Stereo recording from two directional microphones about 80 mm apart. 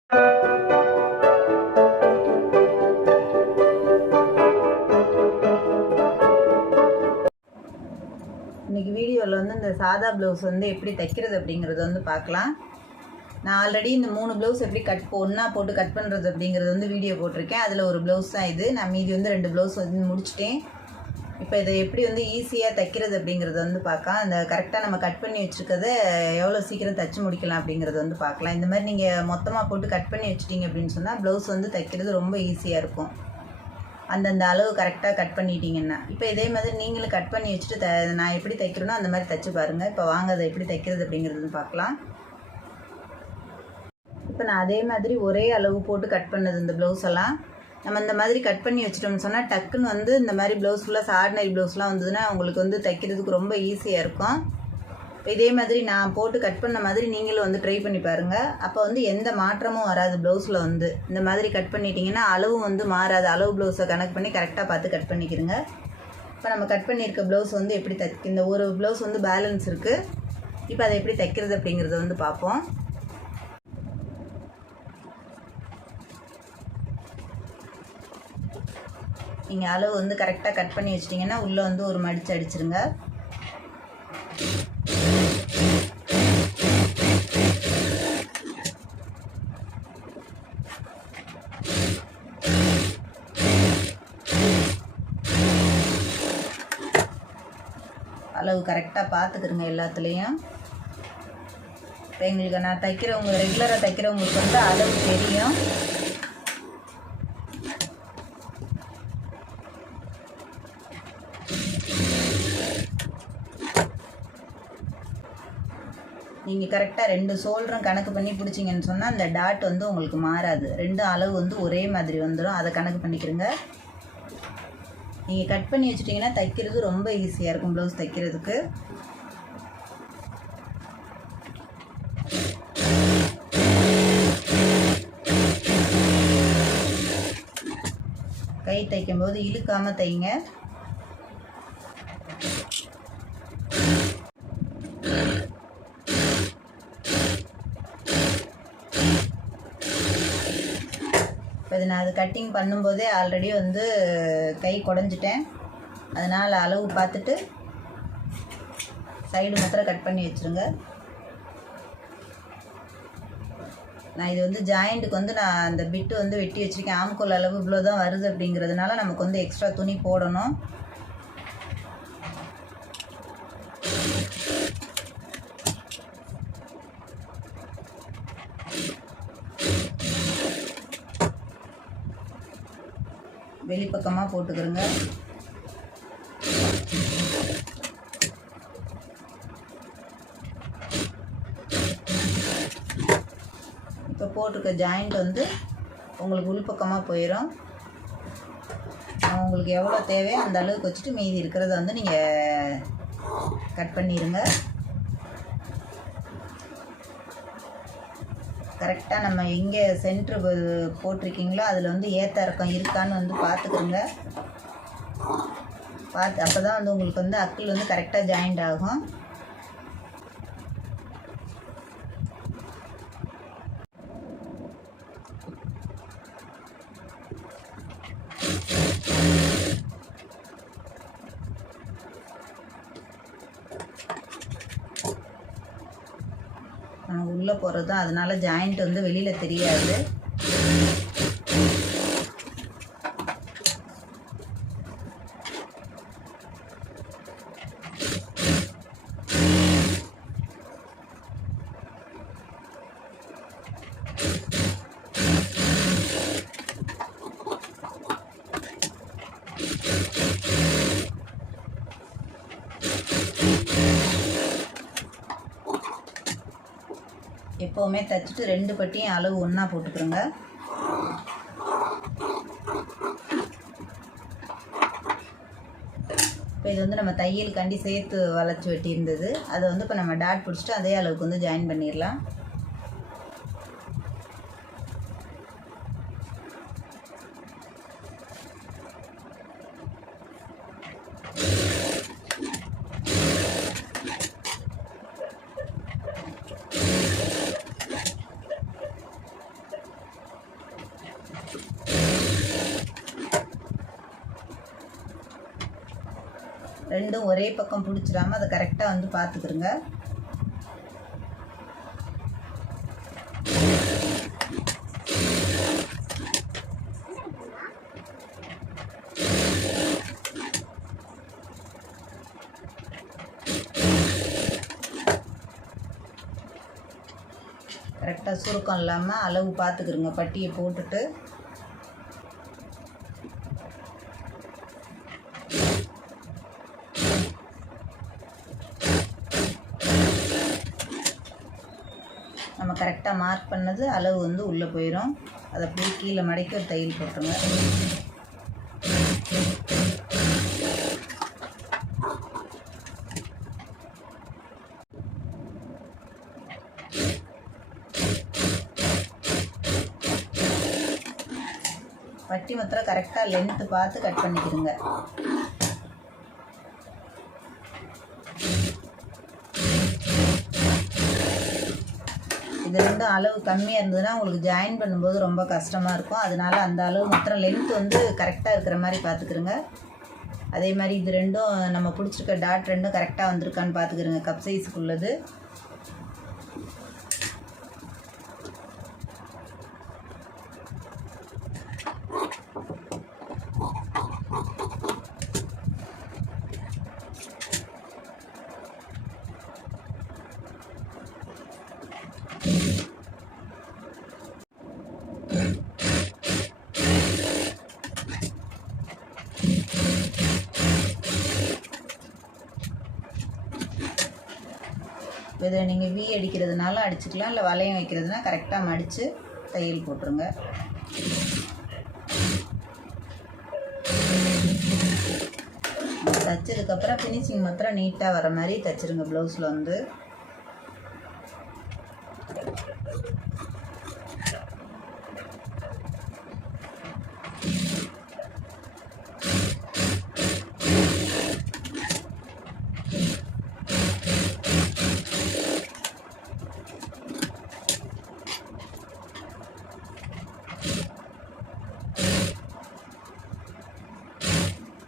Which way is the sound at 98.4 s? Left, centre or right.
Left.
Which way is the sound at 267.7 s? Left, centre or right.
Left.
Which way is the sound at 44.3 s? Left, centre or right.
Left.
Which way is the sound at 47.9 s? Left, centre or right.
Left.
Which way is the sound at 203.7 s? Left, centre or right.
Left.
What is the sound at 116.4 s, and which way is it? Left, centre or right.
Speech, left.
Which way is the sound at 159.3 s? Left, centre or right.
Left.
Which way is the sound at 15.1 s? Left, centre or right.
Left.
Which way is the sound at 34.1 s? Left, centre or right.
Left.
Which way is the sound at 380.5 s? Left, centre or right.
Left.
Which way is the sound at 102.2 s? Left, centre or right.
Left.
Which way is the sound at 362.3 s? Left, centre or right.
Left.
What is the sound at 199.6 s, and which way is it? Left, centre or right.
Speech, left.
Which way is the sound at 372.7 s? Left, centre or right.
Left.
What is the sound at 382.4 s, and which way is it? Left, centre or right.
Speech, left.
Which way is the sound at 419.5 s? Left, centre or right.
Left.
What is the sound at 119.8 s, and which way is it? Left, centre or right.
Speech, left.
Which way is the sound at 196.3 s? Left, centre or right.
Left.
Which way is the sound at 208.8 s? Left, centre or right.
Left.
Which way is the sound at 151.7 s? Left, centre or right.
Left.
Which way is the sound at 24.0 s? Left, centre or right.
Left.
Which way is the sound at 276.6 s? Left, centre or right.
Left.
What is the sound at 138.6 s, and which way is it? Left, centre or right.
Speech, left.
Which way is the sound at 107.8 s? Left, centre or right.
Centre.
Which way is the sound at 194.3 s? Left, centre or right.
Left.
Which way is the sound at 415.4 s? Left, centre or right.
Left.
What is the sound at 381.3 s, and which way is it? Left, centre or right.
Speech, left.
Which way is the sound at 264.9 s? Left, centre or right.
Left.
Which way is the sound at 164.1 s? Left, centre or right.
Left.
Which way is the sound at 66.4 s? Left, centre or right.
Left.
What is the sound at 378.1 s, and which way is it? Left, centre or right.
Speech, left.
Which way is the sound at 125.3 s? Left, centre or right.
Left.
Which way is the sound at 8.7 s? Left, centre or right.
Left.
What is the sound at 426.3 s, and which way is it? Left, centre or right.
A woman's voice, left.